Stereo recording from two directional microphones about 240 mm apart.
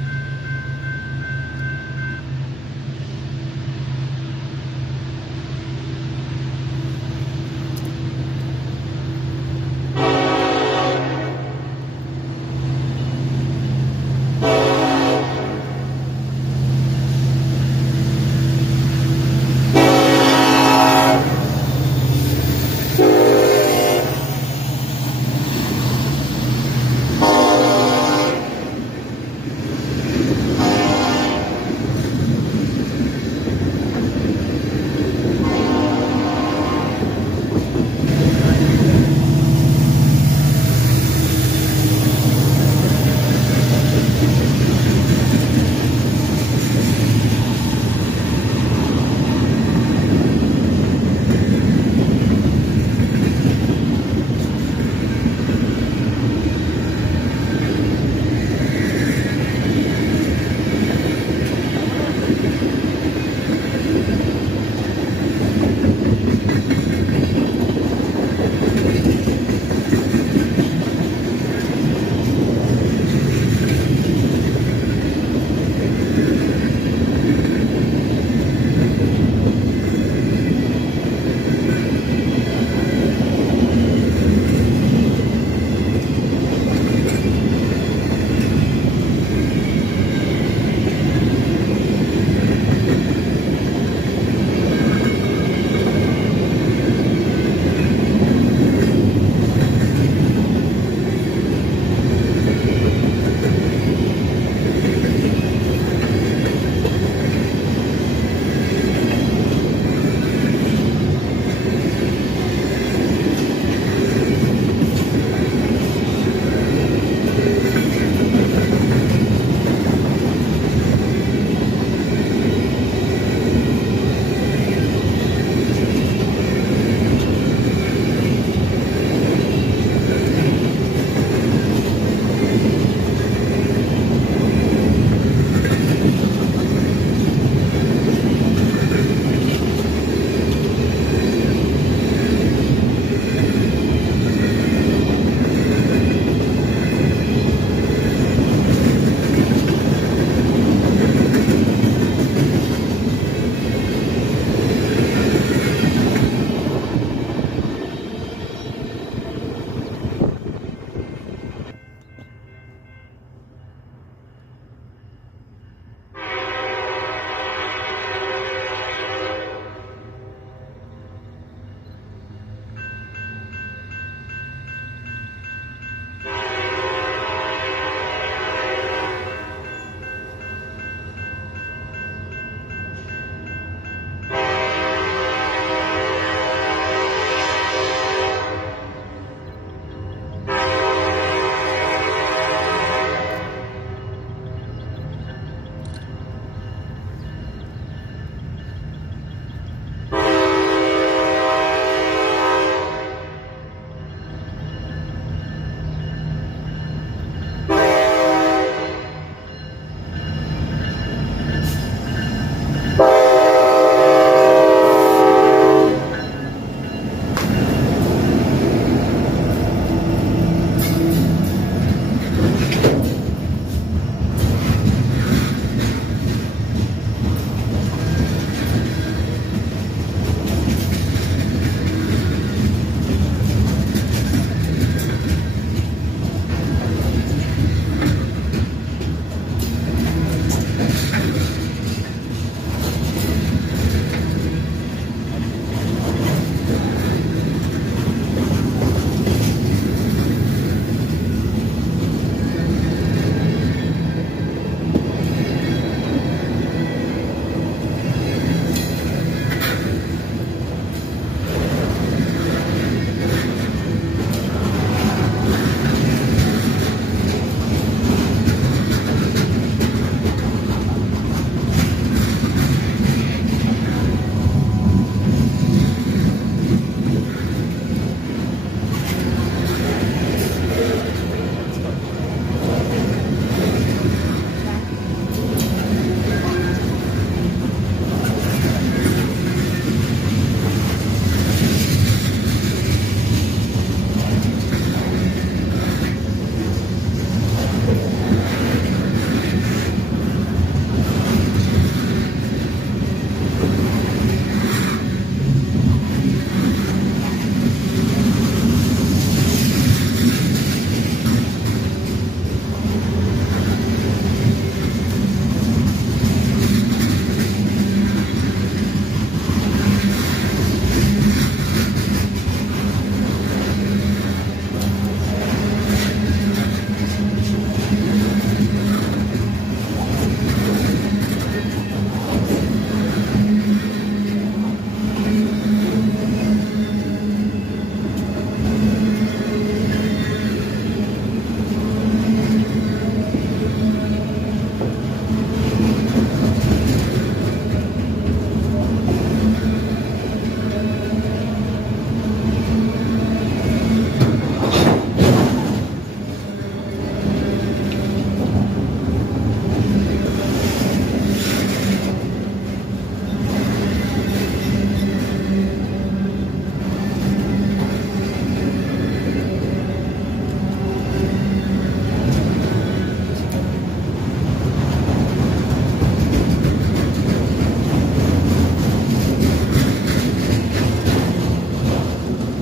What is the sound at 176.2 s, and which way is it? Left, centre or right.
Train, centre.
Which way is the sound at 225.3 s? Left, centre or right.
Right.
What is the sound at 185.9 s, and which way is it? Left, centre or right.
Train, centre.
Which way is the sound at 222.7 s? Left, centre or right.
Right.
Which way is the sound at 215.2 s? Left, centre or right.
Centre.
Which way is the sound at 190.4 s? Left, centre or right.
Centre.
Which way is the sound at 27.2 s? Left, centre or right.
Centre.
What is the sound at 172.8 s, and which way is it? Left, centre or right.
Train, right.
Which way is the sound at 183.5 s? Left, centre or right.
Right.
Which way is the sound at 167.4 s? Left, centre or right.
Centre.